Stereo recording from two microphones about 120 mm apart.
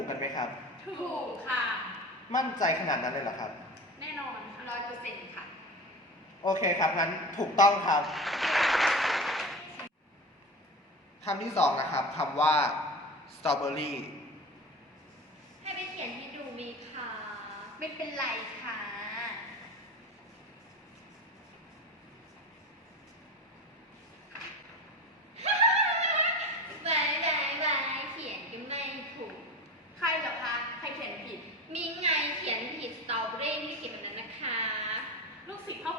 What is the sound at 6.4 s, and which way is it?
A man's voice, 35° left (ahead or behind).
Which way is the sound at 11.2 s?
65° left (ahead or behind).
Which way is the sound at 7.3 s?
90° left.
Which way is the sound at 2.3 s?
90° left.